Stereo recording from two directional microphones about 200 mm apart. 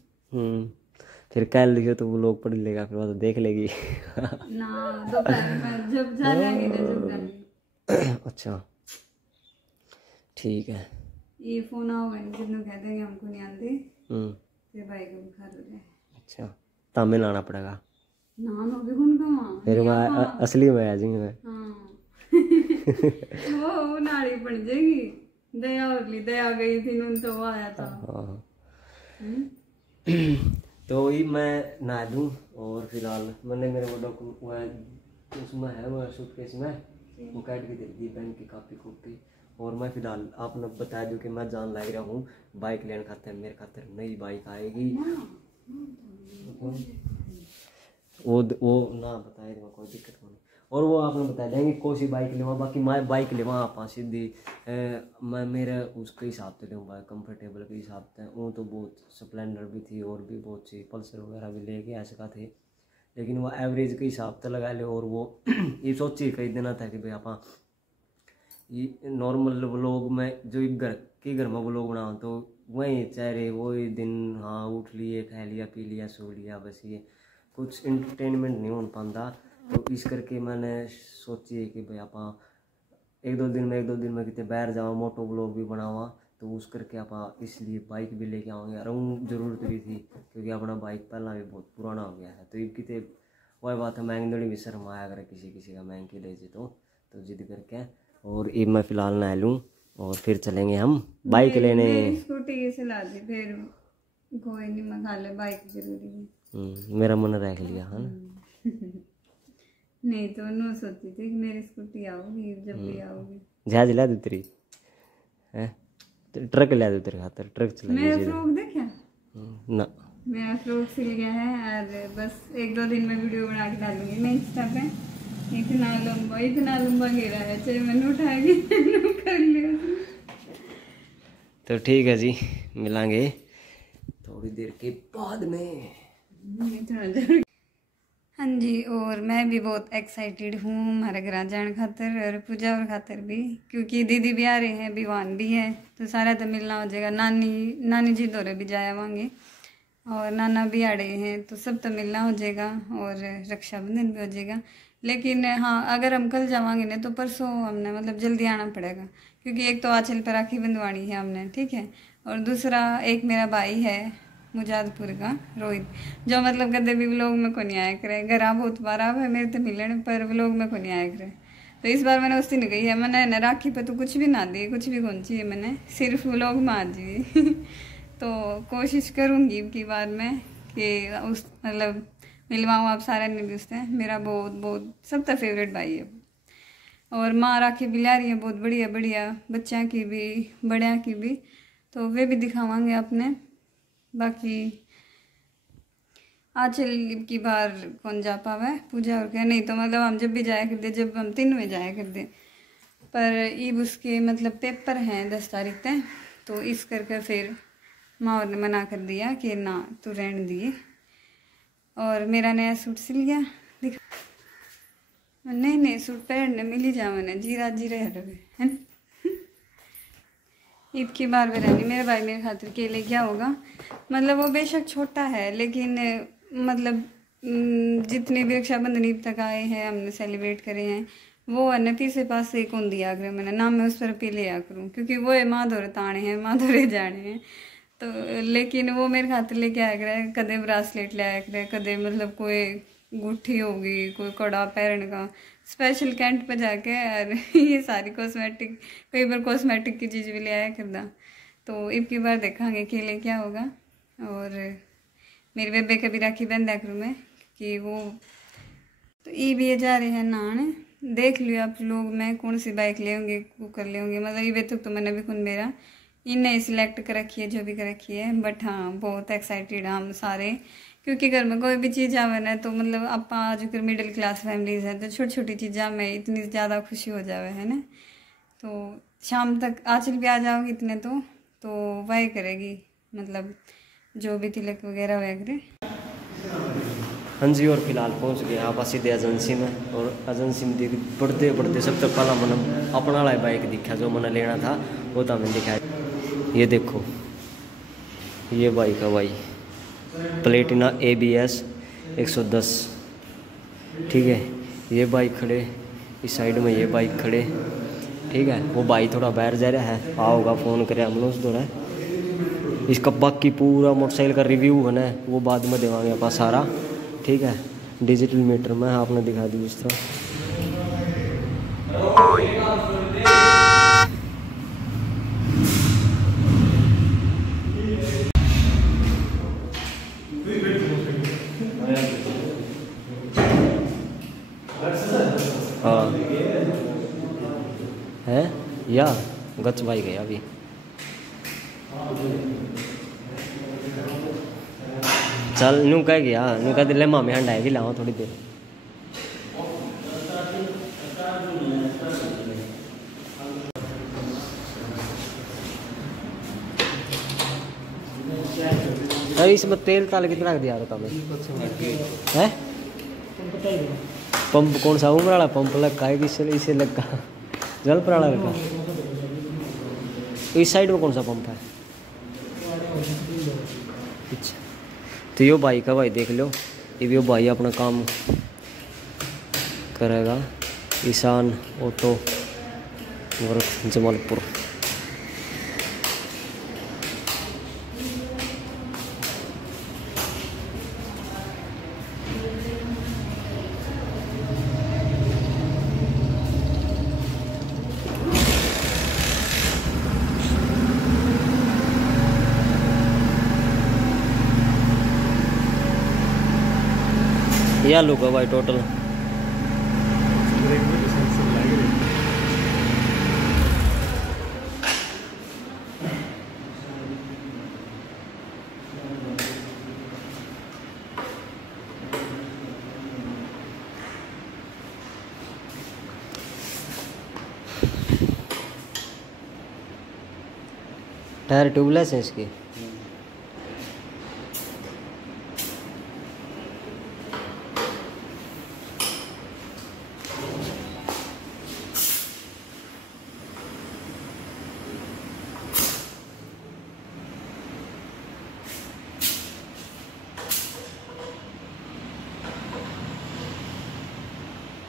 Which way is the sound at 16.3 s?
10° right (ahead or behind).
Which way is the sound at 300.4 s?
Centre (ahead or behind).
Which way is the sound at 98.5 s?
5° right (ahead or behind).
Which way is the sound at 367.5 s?
5° left (ahead or behind).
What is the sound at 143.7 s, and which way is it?
A woman's voice, centre (ahead or behind).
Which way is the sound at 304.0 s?
5° left (ahead or behind).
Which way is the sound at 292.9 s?
Centre (ahead or behind).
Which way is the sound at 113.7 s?
10° right (ahead or behind).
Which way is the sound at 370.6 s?
Centre (ahead or behind).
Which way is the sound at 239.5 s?
5° right (ahead or behind).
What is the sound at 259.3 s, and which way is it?
A woman's voice, centre (ahead or behind).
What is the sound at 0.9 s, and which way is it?
Speech, 15° right (ahead or behind).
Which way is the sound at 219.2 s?
5° right (ahead or behind).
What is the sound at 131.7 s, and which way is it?
A woman's voice, centre (ahead or behind).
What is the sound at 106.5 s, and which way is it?
Speech, 5° right (ahead or behind).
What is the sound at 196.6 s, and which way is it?
A woman's voice, 5° right (ahead or behind).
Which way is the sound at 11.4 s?
10° left (ahead or behind).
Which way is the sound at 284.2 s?
5° right (ahead or behind).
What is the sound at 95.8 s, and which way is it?
Speech, 5° left (ahead or behind).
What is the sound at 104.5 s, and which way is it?
A woman's voice, 5° left (ahead or behind).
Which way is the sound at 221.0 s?
Centre (ahead or behind).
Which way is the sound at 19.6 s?
15° right (ahead or behind).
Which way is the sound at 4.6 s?
10° left (ahead or behind).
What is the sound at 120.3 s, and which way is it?
A woman's voice, 5° left (ahead or behind).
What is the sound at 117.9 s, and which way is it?
A woman's voice, 5° left (ahead or behind).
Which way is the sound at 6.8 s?
10° right (ahead or behind).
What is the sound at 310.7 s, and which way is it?
A man's voice, 5° left (ahead or behind).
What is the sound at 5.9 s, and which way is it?
Speech, 10° left (ahead or behind).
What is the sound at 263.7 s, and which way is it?
Speech, 5° right (ahead or behind).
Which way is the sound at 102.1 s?
5° left (ahead or behind).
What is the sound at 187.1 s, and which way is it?
Speech, centre (ahead or behind).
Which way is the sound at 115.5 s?
15° right (ahead or behind).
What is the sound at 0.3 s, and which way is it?
Speech, 35° right (ahead or behind).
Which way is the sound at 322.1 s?
Centre (ahead or behind).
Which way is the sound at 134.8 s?
Centre (ahead or behind).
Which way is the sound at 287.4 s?
Centre (ahead or behind).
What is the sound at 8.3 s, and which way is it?
Speech, 15° right (ahead or behind).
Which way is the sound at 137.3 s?
45° right (ahead or behind).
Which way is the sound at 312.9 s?
Centre (ahead or behind).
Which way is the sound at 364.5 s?
Centre (ahead or behind).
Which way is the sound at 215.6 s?
5° right (ahead or behind).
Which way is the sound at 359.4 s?
10° right (ahead or behind).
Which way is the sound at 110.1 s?
10° left (ahead or behind).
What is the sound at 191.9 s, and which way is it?
A woman's voice, centre (ahead or behind).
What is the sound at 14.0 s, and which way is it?
Speech, 20° right (ahead or behind).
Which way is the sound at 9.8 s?
20° right (ahead or behind).